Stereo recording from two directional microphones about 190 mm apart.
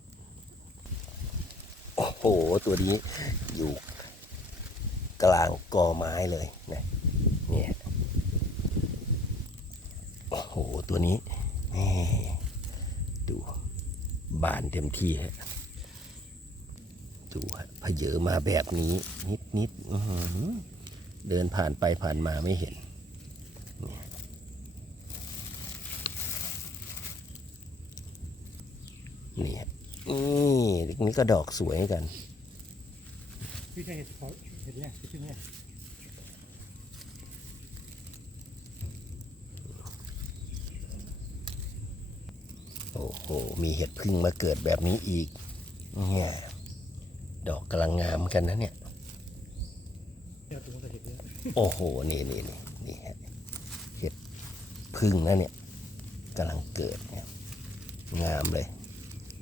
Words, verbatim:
โอ้โหตัวนี้อยู่กลางกอไม้เลยนะเนี่ยโอ้โหตัวนี้นี่ดูบานเต็มที่ฮะดูพเยอมาแบบนี้นิดนิดเดินผ่านไปผ่านมาไม่เห็นนี่นี่นี่ก็ดอกสวยกันพี่เคยเห็นเขาเห็นเนี่ยที่นี่โอ้โหมีเห็ดพึ่งมาเกิดแบบนี้อีกเนี่ยดอกกำลังงามกันนะเนี่ยโอ้โหนี่นี่นี่นี่เห็ดพึ่งนะเนี่ยกำลังเกิดเนี่ยงามเลย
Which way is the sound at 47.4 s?
10° left (ahead or behind).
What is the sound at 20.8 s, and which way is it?
Speech, 20° right (ahead or behind).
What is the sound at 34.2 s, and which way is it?
Speech, 40° right (ahead or behind).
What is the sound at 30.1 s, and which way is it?
Speech, 15° left (ahead or behind).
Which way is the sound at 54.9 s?
15° left (ahead or behind).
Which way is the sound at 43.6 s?
15° left (ahead or behind).